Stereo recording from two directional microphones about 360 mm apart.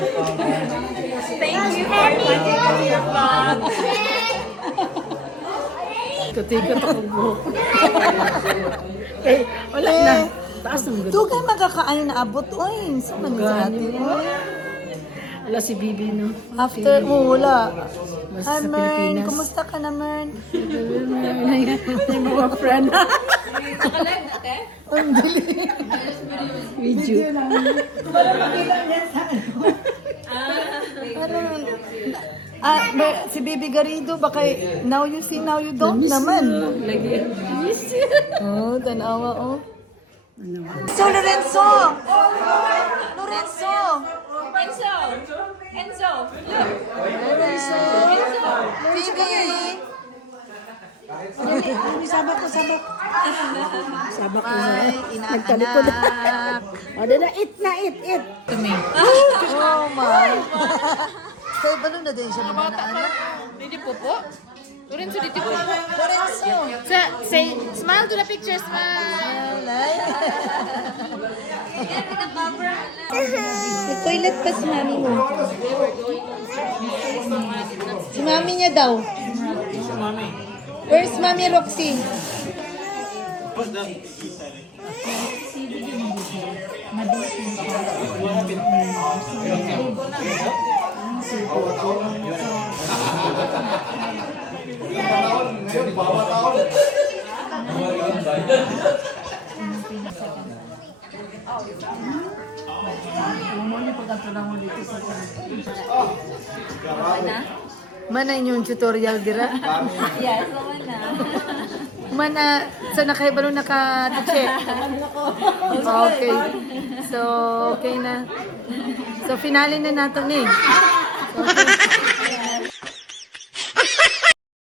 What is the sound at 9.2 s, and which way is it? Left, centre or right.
Chuckle, centre.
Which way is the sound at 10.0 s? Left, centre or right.
Centre.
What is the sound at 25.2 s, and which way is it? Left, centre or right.
Speech, centre.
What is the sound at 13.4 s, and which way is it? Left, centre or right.
Speech, centre.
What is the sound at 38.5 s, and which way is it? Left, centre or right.
Speech, centre.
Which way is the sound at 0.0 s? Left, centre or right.
Centre.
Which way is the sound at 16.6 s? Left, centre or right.
Centre.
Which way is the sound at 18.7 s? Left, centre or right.
Centre.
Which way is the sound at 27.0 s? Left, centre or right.
Right.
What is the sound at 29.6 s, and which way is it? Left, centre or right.
Laughter, right.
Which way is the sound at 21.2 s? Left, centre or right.
Centre.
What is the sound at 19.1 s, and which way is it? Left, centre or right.
Speech, centre.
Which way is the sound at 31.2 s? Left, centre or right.
Centre.